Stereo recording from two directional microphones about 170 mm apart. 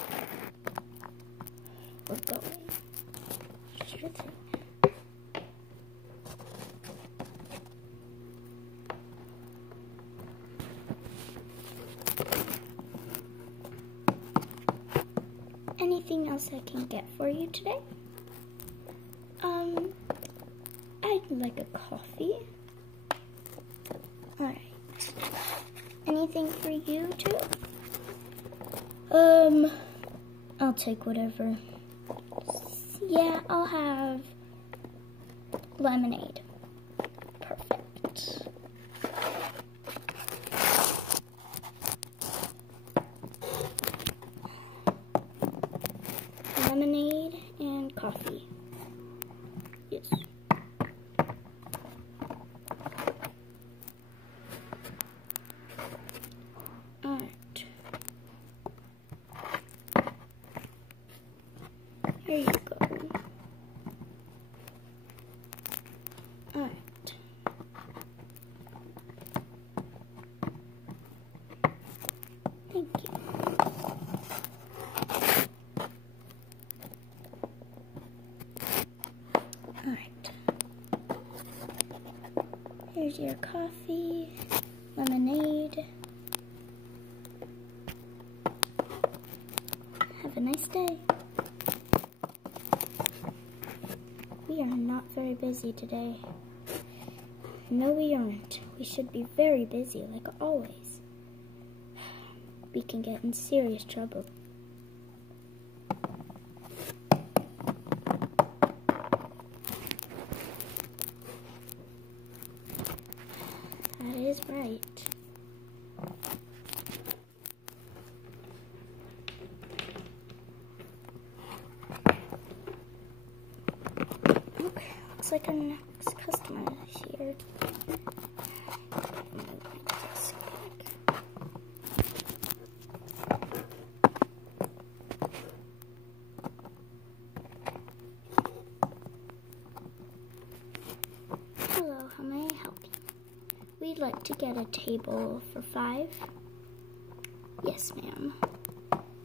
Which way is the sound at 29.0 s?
30° right (ahead or behind).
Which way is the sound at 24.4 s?
40° right (ahead or behind).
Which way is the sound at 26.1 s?
40° right (ahead or behind).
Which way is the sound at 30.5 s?
30° right (ahead or behind).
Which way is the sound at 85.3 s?
30° right (ahead or behind).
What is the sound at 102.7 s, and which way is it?
Speech, 30° right (ahead or behind).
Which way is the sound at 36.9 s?
25° right (ahead or behind).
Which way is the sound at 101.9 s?
35° right (ahead or behind).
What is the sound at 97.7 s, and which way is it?
Speech, 30° right (ahead or behind).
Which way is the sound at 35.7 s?
30° right (ahead or behind).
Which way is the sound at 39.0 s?
35° right (ahead or behind).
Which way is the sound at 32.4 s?
30° right (ahead or behind).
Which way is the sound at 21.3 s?
40° right (ahead or behind).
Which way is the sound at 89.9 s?
30° right (ahead or behind).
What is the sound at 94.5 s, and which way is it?
Speech, 35° right (ahead or behind).